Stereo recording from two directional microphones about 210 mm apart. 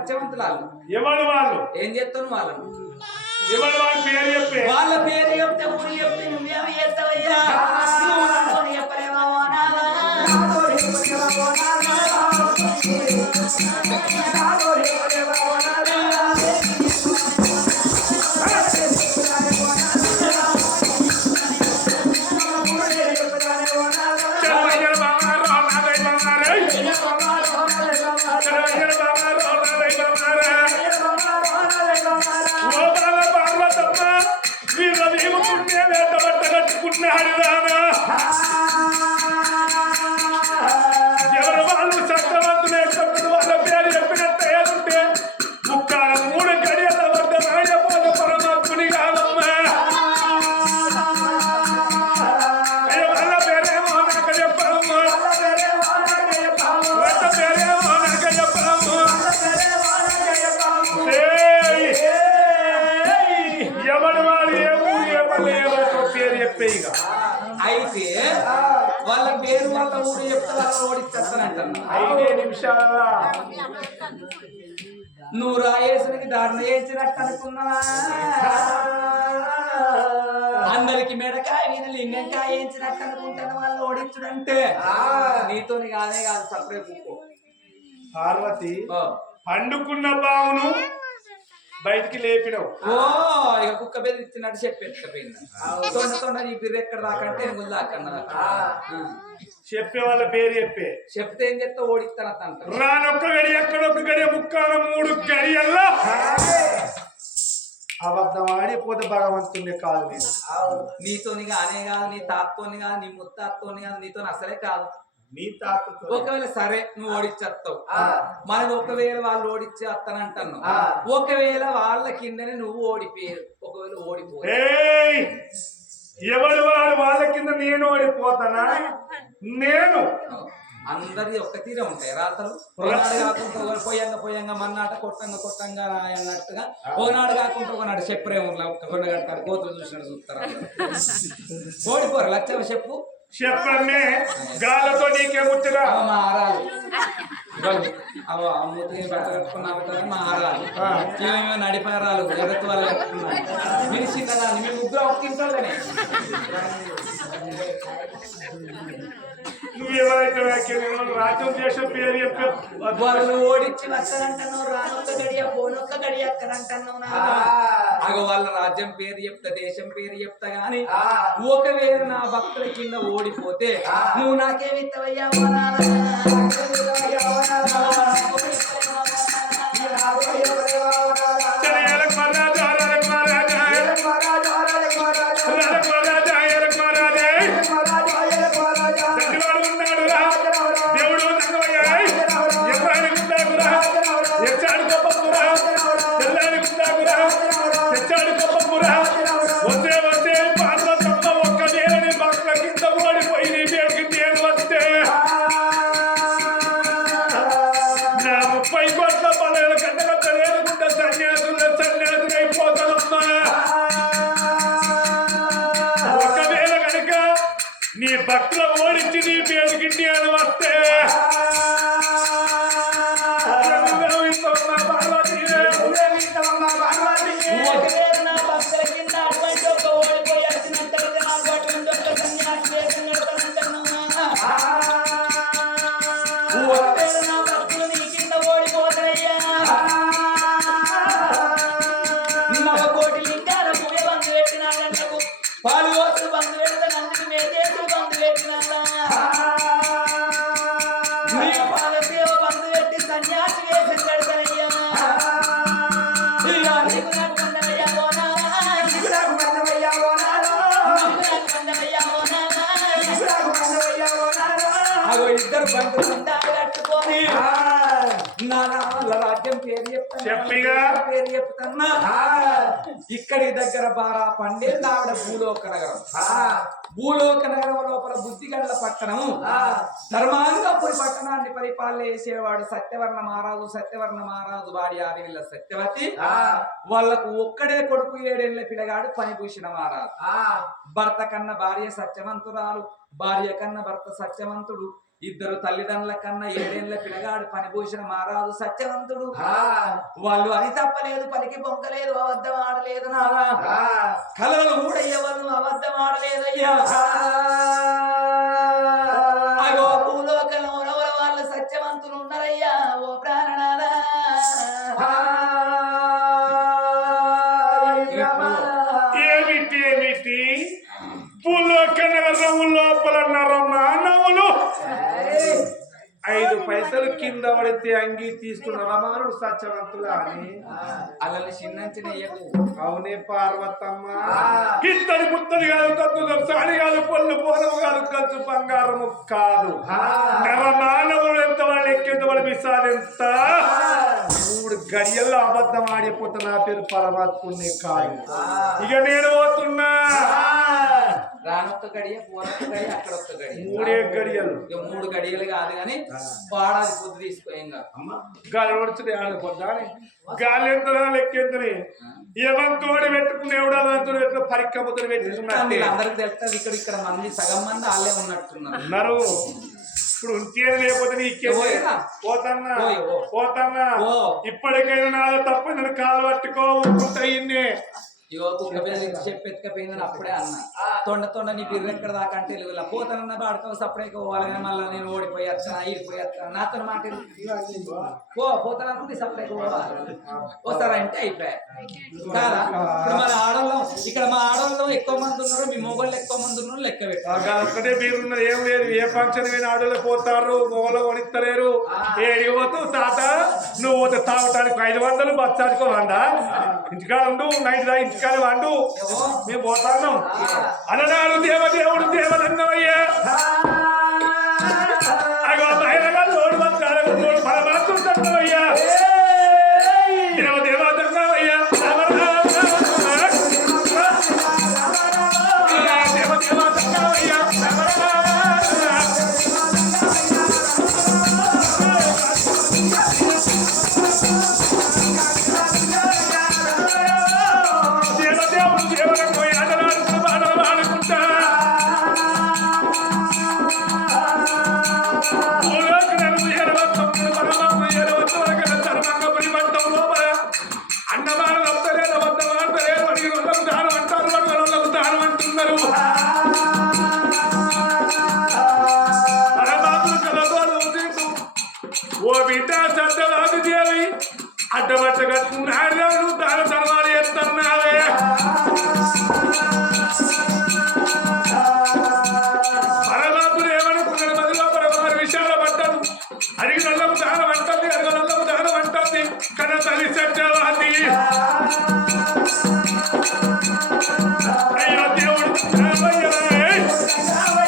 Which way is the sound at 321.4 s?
Centre (ahead or behind).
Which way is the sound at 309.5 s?
20° right (ahead or behind).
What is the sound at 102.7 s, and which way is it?
A man's voice, 5° right (ahead or behind).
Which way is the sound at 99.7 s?
5° right (ahead or behind).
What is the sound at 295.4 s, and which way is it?
A woman's voice, 15° right (ahead or behind).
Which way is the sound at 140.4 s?
10° right (ahead or behind).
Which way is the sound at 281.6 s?
15° right (ahead or behind).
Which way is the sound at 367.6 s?
20° right (ahead or behind).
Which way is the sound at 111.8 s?
15° right (ahead or behind).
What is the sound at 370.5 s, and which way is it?
A man's voice, 5° right (ahead or behind).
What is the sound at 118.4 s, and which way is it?
A man's voice, 15° right (ahead or behind).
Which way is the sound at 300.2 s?
15° right (ahead or behind).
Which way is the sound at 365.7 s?
15° right (ahead or behind).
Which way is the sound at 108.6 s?
Centre (ahead or behind).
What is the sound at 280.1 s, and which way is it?
A woman's voice, 15° right (ahead or behind).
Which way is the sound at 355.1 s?
15° right (ahead or behind).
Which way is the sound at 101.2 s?
15° right (ahead or behind).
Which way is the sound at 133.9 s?
20° right (ahead or behind).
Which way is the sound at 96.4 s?
15° right (ahead or behind).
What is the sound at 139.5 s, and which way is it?
A man's voice, 25° right (ahead or behind).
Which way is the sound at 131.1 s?
15° right (ahead or behind).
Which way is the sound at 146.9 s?
10° right (ahead or behind).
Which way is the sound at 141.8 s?
25° right (ahead or behind).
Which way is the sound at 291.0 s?
15° right (ahead or behind).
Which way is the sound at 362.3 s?
Centre (ahead or behind).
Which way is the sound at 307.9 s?
10° right (ahead or behind).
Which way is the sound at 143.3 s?
5° right (ahead or behind).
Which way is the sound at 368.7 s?
10° right (ahead or behind).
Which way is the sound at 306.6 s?
15° right (ahead or behind).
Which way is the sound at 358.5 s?
Centre (ahead or behind).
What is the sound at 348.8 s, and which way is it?
A man's voice, 5° right (ahead or behind).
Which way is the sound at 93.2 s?
20° right (ahead or behind).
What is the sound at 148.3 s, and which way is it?
A man's voice, 20° right (ahead or behind).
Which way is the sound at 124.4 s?
5° right (ahead or behind).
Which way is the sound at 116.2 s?
20° right (ahead or behind).